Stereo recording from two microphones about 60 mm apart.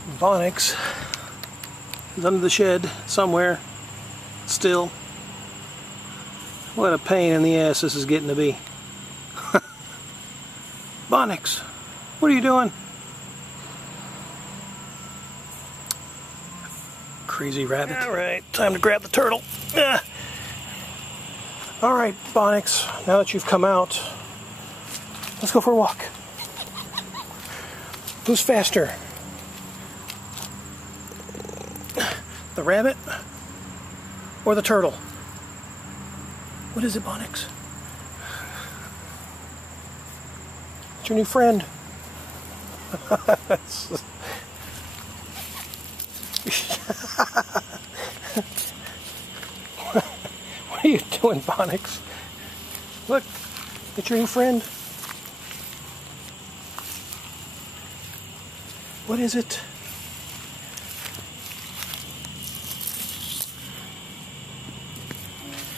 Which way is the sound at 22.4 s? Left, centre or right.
Left.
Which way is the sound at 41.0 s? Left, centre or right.
Centre.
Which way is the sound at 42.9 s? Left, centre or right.
Centre.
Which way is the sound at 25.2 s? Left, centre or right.
Centre.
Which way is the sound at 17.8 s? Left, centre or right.
Centre.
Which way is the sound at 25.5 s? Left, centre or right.
Left.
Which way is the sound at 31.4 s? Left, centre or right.
Centre.